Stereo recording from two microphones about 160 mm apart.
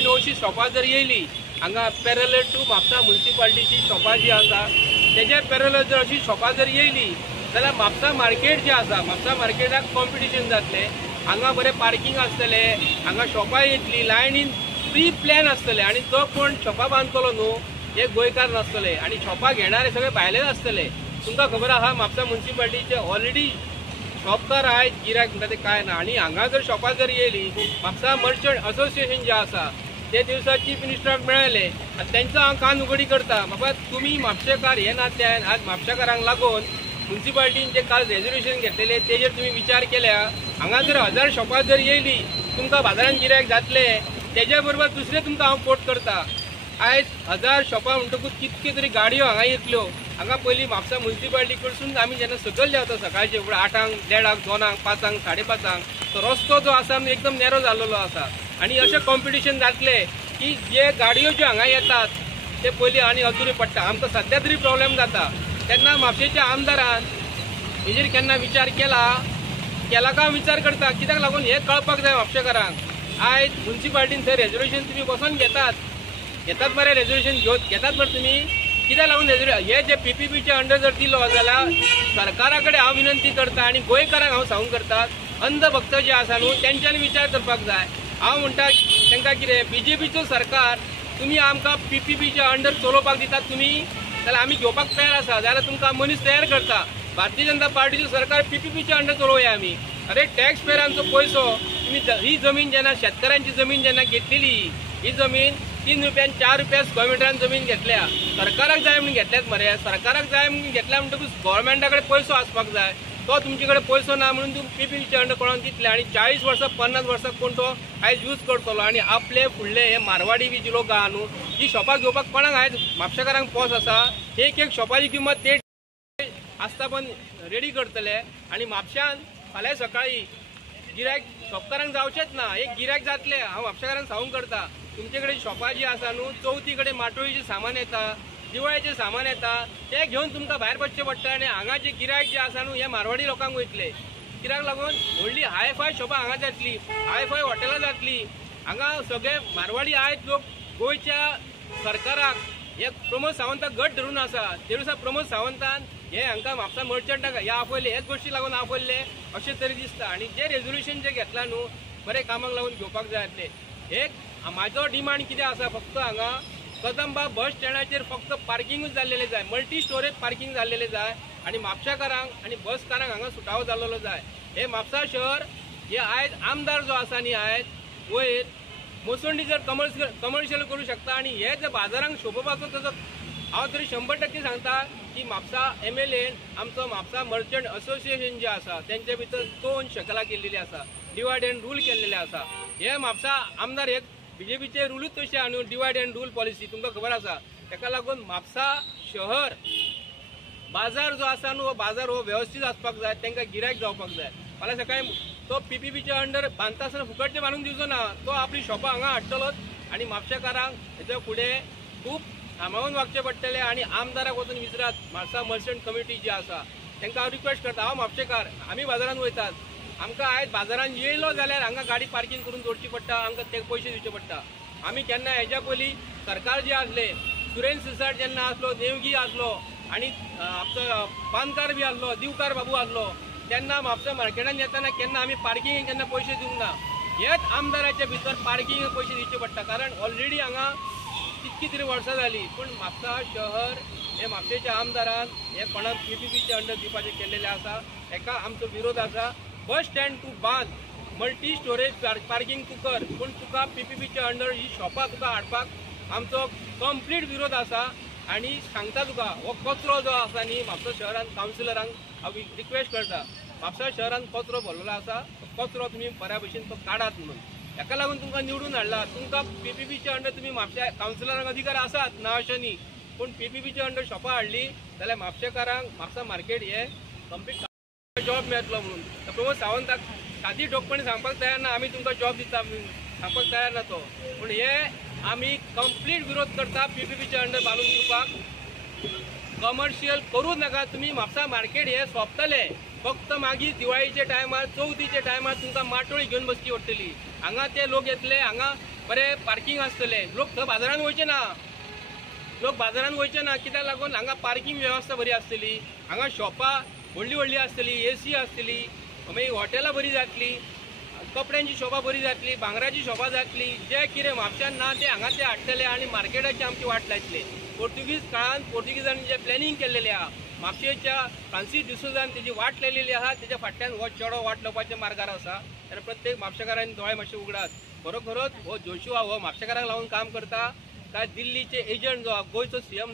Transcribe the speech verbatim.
णवशी स्टॉपार जर येयली हांगा पॅरलल टू म्हापसा म्युनिसिपालिटीची स्टॉपार जी आसा तेच्या पॅरलल जर अशी स्टॉपार जर येयली जाल्यार म्हापसा मार्केट जे आसा म्हापसा मार्केटाक कॉम्पिटिशन जातलें हांगा बरें पार्किंग आसतले हांगा शॉपां येतली लायनीन प्री प्लॅन आसतले आनी जो कोण शॉपां बांदतलो न्हू हे गोंयकार नासतले आनी शॉपां घेणारे सगळे भायलेच आसतले। तुमकां खबर आहा म्हापसा म्युनिसिपालिटीचे ऑलरेडी शॉपकार आयज गिरायक म्हणटा ते काय ना आनी हांगा जर शॉपां जर येयली म्हापसा मर्चंट असोसिएशन जे आसा ते दिवसा चीफ मिनिस्टराक मेळ्ळे आनी तेंचो हांव कान उगडी करता बाबा तुमी म्हापशेकार हे नात्यान आज म्हापशेकारांक लागून म्युनिसिपालिटीन जे काल रेजोल्युशन घेतलेले तेजेर तुमी विचार केल्या हांगा जर हजार शॉपां जर येयली तुमकां बाजारांत गिरायक जातले तेज्या बरोबर दुसरे तुमकां हांव कोट करता आयज हजार शॉपां म्हणटकूच कितके तरी गाडयो हांगा येतल्यो हांगा पयलीं म्हापसा म्युनिसिपालिटी कडसून आमी जेन्ना सकयल देंवता सकाळचे फुडें आठांक देडांक दोनांक पांचांक साडे पांचांक तो रस्तो जो आसा एकदम नॅरो जाल्लो आसा आनी अशें कॉम्पिटिशन जातले की जे गाडयो ज्यो हांगा येतात ते पयलीं आनी अजुनूय पडटा आमकां सद्या तरी प्रॉब्लेम जाता तेन्ना म्हापशेच्या आमदारान हेजेर केन्ना विचार केला केला काय विचार करता कित्याक लागून हे कळपाक जाय म्हापशेकारांक आयज म्युनिसिपालिटीन थंय रेजोल्युशन तुमी बसून घेतात घेतात बरें रेजोल्युशन घेवन घेतात बरें तुमी कित्याक लागून हे जे पीपीपीच्या अंडर जर दिलो जाल्यार सरकारा कडेन हांव विनंती करता आनी गोंयकारांक हांव सांगूंक करता अंधभक्त जे आसा न्हू तेंच्यांनी विचार करपाक जाय। हांव म्हणटा तांकां कितें बीजेपीचो सरकार तुमी आमकां पीपीपीच्या अंडर चलोवपाक दितात तुमी जाल्यार आमी घेवपाक तयार आसा जाल्यार तुमकां मनीस तयार करता। भारतीय जनता पार्टीचो सरकार पीपीपीच्या अंडर चलोवया आमी अरे टॅक्स पेरांचो पयसो तुमी ही जमीन जेन्ना शेतकारांची जमीन जेन्ना घेतलेली ही जमीन तीन रुपयान चार रुपया स्क्वेअर मिटरान जमीन घेतल्या सरकाराक जाय म्हणून घेतल्यात मरे सरकाराक जाय म्हणून घेतल्या म्हणटकूच गोवोरमेंटा कडेन पयसो आसपाक जाय तो तुमचे कडेन पयसो ना म्हणून तुमी पीपीपीच्या अंडर कोणाक दितले आनी चाळीस वर्सां पन्नास वर्सां कोण तो आयज यूज करतलो आनी आपले फुडले हे मारवाडी बी जी लोक आहा न्हू जी शॉपार घेवपाक कोणाक आयज म्हापशेकारांक पोस आसा एक एक शॉपाची किंमत ते आस्थापन रेडी करतले आनी म्हापशान फाल्यां सकाळी गिरायक शॉपकारांक जावचेच ना एक गिरायक जातले हांव म्हापशेकारांक सांगूंक करता तुमचे कडेन शॉपां जी आसा न्हू चवथी कडेन माटोळीचें सामान येता दिवाळेचें सामान येता ते घेवन तुमकां भायर पडचें पडटा आनी हांगा जे गिरायक जे आसा न्हू हे मारवाडी लोकांक वयतले कित्याक लागून व्हडली हाय फाय शॉपां हांगा जातली हाय फाय हॉटेलां जातली हांगा सगळे मारवाडी आयज लोक गोंयच्या सरकाराक हे प्रमोद सावंताक घट धरून आसा ते दिसा प्रमोद सावंतान हे हांकां म्हापसा मर्चंटाक हे आपयले हेच गोश्टी लागून आपयले अशें तरी दिसता आनी जे रेजोल्युशन जे घेतला न्हू बरे कामाक लागून घेवपाक जाय आसले एक म्हाजो डिमांड कितें आसा फक्त हांगा कदंबा बस स्टँडाचेर फक्त पार्किंगूच जाल्लेले जाय मल्टी स्टोरेज पार्किंग जाल्लेले जाय आनी म्हापशाकारांक आनी बसकारांक हांगा सुटावो जाल्लो जाय हे म्हापसा शहर हे आयज आमदार जो आसा न्ही आयज वयर मोसवंडी जर कमर्शियल कमर्शियल करू शकता आणि हे जे बाजारांक शोभोवपाचो ताजो हांव तरी शंबर टक्के सांगता की म्हापसा एम एल एन आमचो म्हापसा मर्चंट असोसिएशन जे आसा तेंचे भितर दोन शकला केल्लेली आसा, डिवायड एंड रूल केल्लेले आसा. हे म्हापसा आमदार एक बीजेपीचे रूलच तशें हाडून डिवायड एंड रूल पॉलिसी तुमकां खबर आसा. ताका लागून म्हापसा शहर बाजार जो आसा न्हू बाजार हो वेवस्थीत आसपाक जाय, तांकां गिरायक जावपाक जाय. फाल्यां सकाळी तो पीपीपीच्या अंडर बांदता आसतना फुकटचे बांदून दिवचो ना, तो आपली शॉपां हांगा हाडटलोच आनी म्हापशेकारांक हेच्या फुडें खूब सांबाळून वागचें पडटलें. आनी आमदाराक वचून विचारात, म्हापसा मर्चंट कमिटी जी आसा तांकां हांव रिक्वेस्ट करता, हांव म्हापशेकार आमी बाजारांत वयतात, आमकां आयज बाजारांत येयलो जाल्यार हांगा गाडी पार्किंग करून दवरची पडटा, आमकां ते पयशे दिवचे पडटा. आमी केन्ना हेच्या पयलीं सरकार जे आसले, सुरेन सिरसाट जेन्ना आसलो, देवगी आसलो आनी आमचो पानकार बी आसलो, दिवकार बाबू आसलो, तेन्ना म्हापसा मार्केटान येताना केन्ना आमी पार्किंग केन्ना पयशे दिवंक ना. हेच आमदाराच्या भितर पार्किंग पयशे दिवचे पडटा, कारण ऑलरेडी हांगा कितकी तरी वर्सां जाली. पूण म्हापसा शहर हे म्हापशेच्या आमदारान हे कोणाक पीपीपीच्या अंडर दिवपाचें केल्लेलें आसा, हेका आमचो विरोध आसा. बस स्टँड तूं बांद, मल्टी स्टोरेज पार्किंग तूं कर, पूण तुका पीपीपीच्या अंडर ही शॉपां तुका हाडपाक आमचो कंप्लीट विरोध आसा. आनी सांगता तुका, हो कचरो जो आसा न्ही म्हापसा शहरान कावन्सिलरांक हांव रिक्वेस्ट करता, म्हापसा शहरान कचरो भरलेलो आसा, तो कचरो तुमी बऱ्या भशेन तो काडात म्हणून. हेका लागून तुमकां निवडून हाडला. तुमकां पीपीपीच्या अंडर तुमी म्हापशा कावन्सिलरांक अधिकार आसात ना अशें न्ही, पूण पीपीपीच्या अंडर शॉपां हाडली जाल्यार म्हापशेकारांक म्हापसा मार्केट हे कंप्लीट जॉब मेळटलो म्हणून. प्रमोद सावंताक सादी ठोकपणी सांगपाक तयार ना, आमी तुमकां जॉब दिता सांगपाक तयार ना तो. पूण हे आमी कंप्लीट विरोध करता पीपीपीच्या अंडर बांदून दिवपाक. कमर्शियल करूच नाका तुमी. म्हापसा मार्केट हे सोंपतले फक्त मागीर दिवाळीच्या टायमार, चवथीच्या टायमार तुमकां माटोळी घेवन बसची पडटली. हांगा ते लोक येतले, हांगा बरें पार्किंग आसतले, लोक थंय बाजारांत वयचे ना, लोक बाजारांत वयचे ना. कित्याक लागून हांगा पार्किंग वेवस्था बरी आसतली, हांगा शॉपां व्हडली व्हडली आसतली, एसी आसतली, मागीर हॉटेलां बरी जातली, कपड्यांची शॉपां बरी जातली, भांगराची शॉपां जातली. जे कितें म्हापशान ना ते हांगा ते हाडटले आनी मार्केटाची आमची वाट लायतले. पोर्तुगीज काळांत पोर्तुगीजांनी जे प्लॅनिंग केल्लेलें आहा, म्हापशेच्या फ्रांसीस डिसोजान तेजी वाट लायलेली आहा, तेच्या फाटल्यान हो चेडो वाट लावपाच्या मार्गार आसा. तेन्ना प्रत्येक म्हापशेकारांनी दोळे मातशे उगडात. खरोखरोच हो जोशुआ हो म्हापशेकारांक लागून काम करता काय दिल्लीचे एजंट जो गोंयचो सीएम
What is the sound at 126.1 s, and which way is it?
Vehicle, 5° left (ahead or behind).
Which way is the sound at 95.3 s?
5° left (ahead or behind).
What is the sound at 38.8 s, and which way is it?
Speech, 10° left (ahead or behind).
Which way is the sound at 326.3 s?
10° left (ahead or behind).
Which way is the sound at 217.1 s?
10° left (ahead or behind).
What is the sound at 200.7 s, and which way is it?
Speech, 10° left (ahead or behind).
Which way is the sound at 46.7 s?
Centre (ahead or behind).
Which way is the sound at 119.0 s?
10° left (ahead or behind).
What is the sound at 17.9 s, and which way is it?
Speech, 10° left (ahead or behind).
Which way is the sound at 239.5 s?
5° left (ahead or behind).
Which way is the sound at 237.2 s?
10° left (ahead or behind).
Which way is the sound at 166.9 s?
10° left (ahead or behind).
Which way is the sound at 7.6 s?
15° left (ahead or behind).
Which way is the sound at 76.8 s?
5° right (ahead or behind).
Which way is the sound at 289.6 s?
5° left (ahead or behind).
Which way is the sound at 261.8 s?
15° left (ahead or behind).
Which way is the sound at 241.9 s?
5° left (ahead or behind).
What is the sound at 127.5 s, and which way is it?
Speech, 5° left (ahead or behind).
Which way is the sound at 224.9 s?
15° left (ahead or behind).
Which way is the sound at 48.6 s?
Centre (ahead or behind).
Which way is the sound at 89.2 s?
Centre (ahead or behind).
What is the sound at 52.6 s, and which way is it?
Speech, 10° left (ahead or behind).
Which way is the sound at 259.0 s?
10° left (ahead or behind).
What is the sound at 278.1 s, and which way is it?
Speech, 10° left (ahead or behind).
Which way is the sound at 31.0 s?
5° left (ahead or behind).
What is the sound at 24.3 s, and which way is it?
Speech, 5° left (ahead or behind).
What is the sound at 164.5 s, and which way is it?
Speech, 10° left (ahead or behind).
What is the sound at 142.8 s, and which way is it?
Speech, 10° left (ahead or behind).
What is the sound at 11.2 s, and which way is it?
Speech, 10° left (ahead or behind).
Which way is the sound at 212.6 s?
10° left (ahead or behind).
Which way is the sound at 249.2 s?
10° left (ahead or behind).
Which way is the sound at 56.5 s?
10° left (ahead or behind).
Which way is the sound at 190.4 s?
10° left (ahead or behind).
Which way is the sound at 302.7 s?
10° left (ahead or behind).